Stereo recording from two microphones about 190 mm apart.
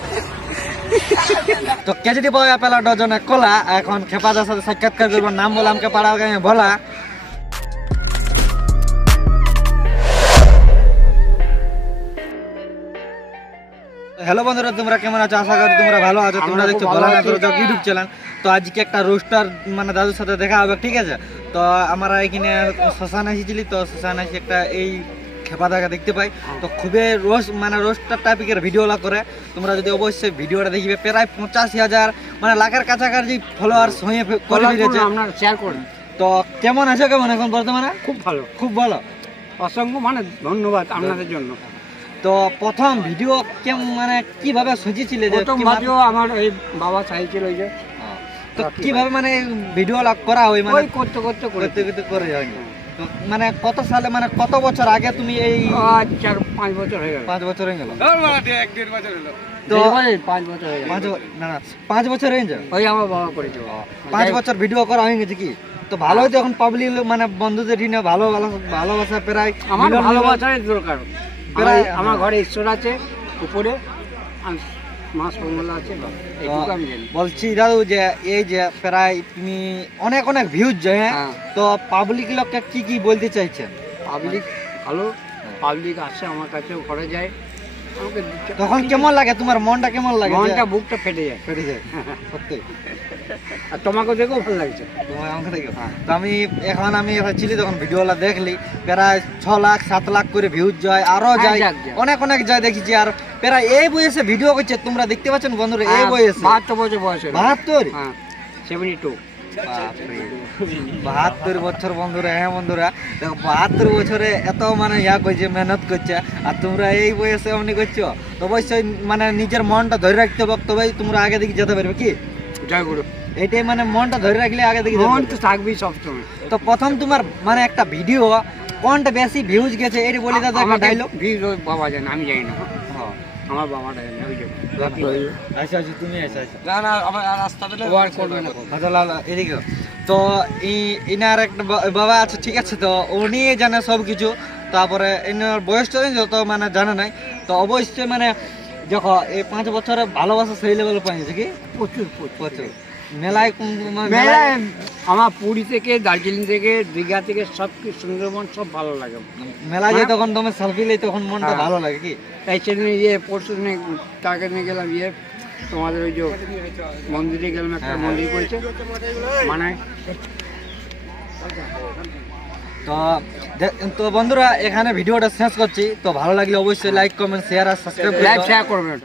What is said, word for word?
তো কেজি দিব পেলা ডজনে কলা। এখন খেপাদার সাথে সাক্ষাৎকার করবো, নাম বললাম কে পাড়া ভোলা। হ্যালো বন্ধুরা, তোমরা কেমন আছো? আশা করি তোমরা ভালো আছো। তোমরা দেখছো ভোলা নাটক ইউটিউব চ্যানেল। তো আজকে একটা রোস্টার মানে দাদুর সাথে দেখা হবে, ঠিক আছে? তো আমরা এখানে শ্মশান এসেছিলি, তো শ্মশান এসে একটা এই খেপাদাকে দেখতে পাই। তো খুবই রোস্ট মানে রোস্টার টাইপের ভিডিওলা করে। তোমরা যদি অবশ্যই ভিডিওটা দেখবে, প্রায় পঁচাশি হাজার মানে লাখের কাছাকাছি ফলোয়ার্স হয়ে করে ফিরেছে। শেয়ার করুন। তো কেমন আছো? কেমন এখন বর্তমানে? খুব ভালো, খুব ভালো। অসংখ্য মানে ধন্যবাদ আপনাদের জন্য। তো প্রথম ভিডিও কেমন মানে কিভাবে সজিয়েছিলে? যে প্রথম ভিডিও আমার এই বাবা চাইছিল ওই যে, তো কিভাবে মানে ভিডিও করা হয়? মানে করতে করতে করতে করতে করে যায়নি। তো মানে কত সালে মানে কত বছর আগে তুমি এই? চার পাঁচ বছর হয়ে গেল। পাঁচ বছর হয়ে গেল। এক দেড় বছর হলো। তো পাঁচ বছর হয়ে গেল। না না পাঁচ বছর হয়ে যায়। ওই আমার বাবা করেছে। পাঁচ বছর ভিডিও করা হয়ে গেছে কি? তো ভালোই তো এখন পাবলিক মানে বন্ধুদের দিনে ভালো ভালো ভালোবাসা প্রায় আমার ভালোবাসার দরকার। প্রায় আমার ঘরে ঈশ্বর আছে, উপরে মাস মঙ্গলা আছে। বলছি দাদু যে এই যে প্রায় তুমি অনেক অনেক ভিউজ যায়, তো পাবলিক লোককে কি কি বলতে চাইছেন? পাবলিক ভালো, পাবলিক আসে আমার কাছে, ঘরে যায়, তখন কেমন লাগে? তোমার মনটা কেমন লাগে? মনটা বুকটা ফেটে যায়, ফেটে যায় সত্যি। আর তোমাকে দেখেও ভালো লাগছে। তোমার আমাকে দেখো। তো আমি এখন আমি ছিলি তখন ভিডিওটা দেখলি, প্রায় ছ লাখ সাত লাখ করে ভিউজ যায়, আরো যায়, অনেক অনেক যায় দেখেছি। আর প্রায় এই বয়সে ভিডিও করছে, তোমরা দেখতে পাচ্ছেন বন্ধুরা, এই বয়সে বাহাত্তর বছর বয়স। বাহাত্তর সেভেন্টি টু বাহাত্তর বছর বন্ধুরা। হ্যাঁ বন্ধুরা দেখো, বাহাত্তর বছরে এত মানে ইয়া করছে, মেহনত করছে, আর তোমরা এই বয়সে এমনি করছো। তো অবশ্যই মানে নিজের মনটা ধরে রাখতে হবে, তবেই তোমরা আগে দিকে যেতে পারবে। কি জয় গুরু, এইটাই মানে মনটা ধরে রাখলে আগে দিকে মন তো থাকবেই সবসময়। তো প্রথম তোমার মানে একটা ভিডিও কোনটা বেশি ভিউজ গেছে এটা বলে দাদা, একটা ডায়লগ। ভিউজ বাবা জানে, আমি জানি না। হ্যাঁ আমার বাবাটা জানে। ওই যে আচ্ছা আচ্ছা তুমি আচ্ছা আচ্ছা না না আমার রাস্তা দিলে ওয়ার করবে না ভালো এদিকে। তো এই ইনার একটা বাবা আছে, ঠিক আছে? তো উনি জানে সব কিছু। তারপরে এনার বয়সটা যত মানে জানে নাই। তো অবশ্যই মানে দেখো এই পাঁচ বছরে ভালোবাসা সেই লেভেল পাইছে কি? প্রচুর প্রচুর। মেলায় মেলায় আমার পুরী থেকে, দার্জিলিং থেকে, দীঘা থেকে সব কিছু, সুন্দরবন সব ভালো লাগে। মেলায় যে তখন তোমার সেলফি লাই তখন মনটা ভালো লাগে কি? তাই সেদিন ইয়ে পরশু দিনে টাকা নিয়ে গেলাম ইয়ে তোমাদের ওই যে মন্দিরে গেলাম, একটা মন্দির করেছে মানে। তো তো বন্ধুরা এখানে ভিডিওটা শেষ করছি। তো ভালো লাগলে অবশ্যই লাইক কমেন্ট শেয়ার আর সাবস্ক্রাইব করবেন।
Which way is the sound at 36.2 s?
Centre (ahead or behind).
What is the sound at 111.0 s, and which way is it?
Speech, centre (ahead or behind).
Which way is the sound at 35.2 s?
15° left (ahead or behind).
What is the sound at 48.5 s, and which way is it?
A man's voice, centre (ahead or behind).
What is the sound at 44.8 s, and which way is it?
A man's voice, centre (ahead or behind).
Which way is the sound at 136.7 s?
5° left (ahead or behind).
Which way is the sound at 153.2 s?
Centre (ahead or behind).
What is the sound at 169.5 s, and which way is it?
A man's voice, centre (ahead or behind).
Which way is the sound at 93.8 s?
5° left (ahead or behind).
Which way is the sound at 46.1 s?
15° left (ahead or behind).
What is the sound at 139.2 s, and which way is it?
Speech, 10° right (ahead or behind).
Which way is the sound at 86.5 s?
5° left (ahead or behind).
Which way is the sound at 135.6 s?
60° right (ahead or behind).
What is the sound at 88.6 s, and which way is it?
Speech, centre (ahead or behind).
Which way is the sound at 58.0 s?
70° left (ahead or behind).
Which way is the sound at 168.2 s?
15° right (ahead or behind).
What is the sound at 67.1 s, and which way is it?
Speech, centre (ahead or behind).